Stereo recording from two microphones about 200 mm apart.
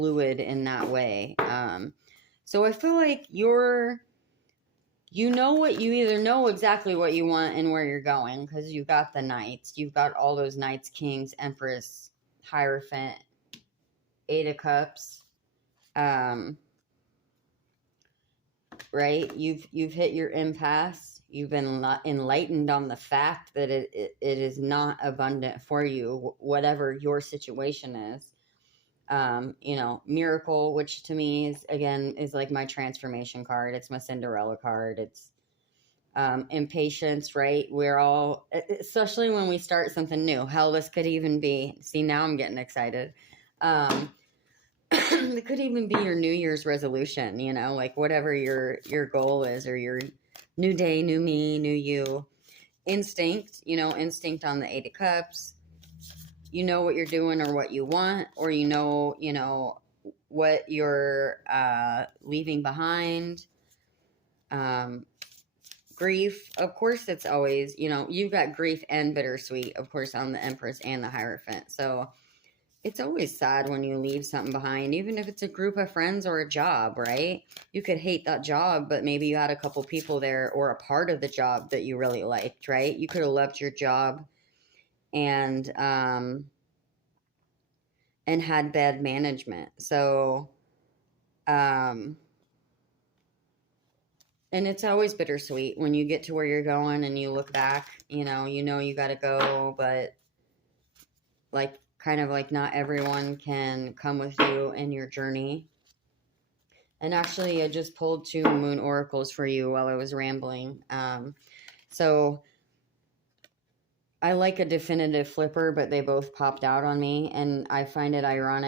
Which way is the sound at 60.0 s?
50° right (ahead or behind).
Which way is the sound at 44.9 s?
60° right (ahead or behind).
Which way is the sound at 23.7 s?
60° right (ahead or behind).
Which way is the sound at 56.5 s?
55° right (ahead or behind).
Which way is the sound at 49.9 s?
30° right (ahead or behind).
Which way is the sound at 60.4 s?
50° right (ahead or behind).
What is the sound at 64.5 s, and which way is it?
Speech, 55° right (ahead or behind).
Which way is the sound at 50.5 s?
55° right (ahead or behind).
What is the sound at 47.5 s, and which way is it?
Speech, 55° right (ahead or behind).